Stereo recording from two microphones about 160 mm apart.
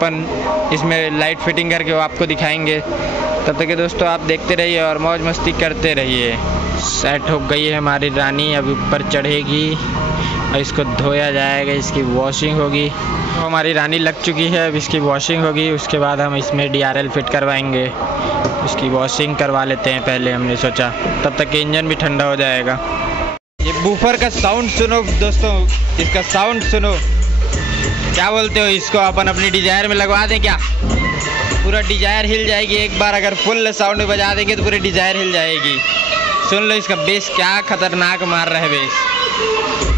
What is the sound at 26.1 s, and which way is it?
Speech, 5° left (ahead or behind).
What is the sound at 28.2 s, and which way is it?
Speech, 5° right (ahead or behind).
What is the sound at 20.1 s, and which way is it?
Speech, 5° left (ahead or behind).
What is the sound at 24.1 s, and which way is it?
Speech, 15° right (ahead or behind).